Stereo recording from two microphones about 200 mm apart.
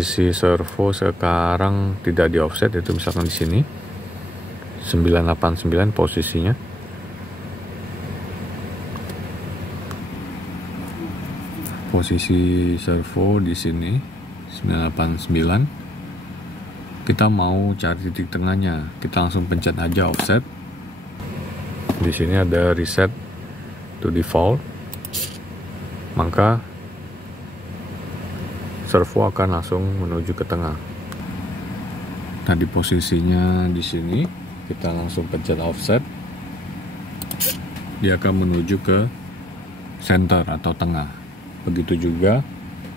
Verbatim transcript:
Posisi servo sekarang tidak di offset, itu misalkan di sini sembilan delapan sembilan posisinya. Posisi servo di sini sembilan delapan sembilan. Kita mau cari titik tengahnya, kita langsung pencet aja offset. Di sini ada reset to default, maka servo akan langsung menuju ke tengah. Tadi posisinya di sini, kita langsung pencet offset, dia akan menuju ke center atau tengah. Begitu juga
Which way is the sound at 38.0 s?
60° left (ahead or behind).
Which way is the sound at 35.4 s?
50° left (ahead or behind).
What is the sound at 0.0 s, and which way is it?
Speech, 5° right (ahead or behind).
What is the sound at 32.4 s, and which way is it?
Speech, 60° left (ahead or behind).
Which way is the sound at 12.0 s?
65° left (ahead or behind).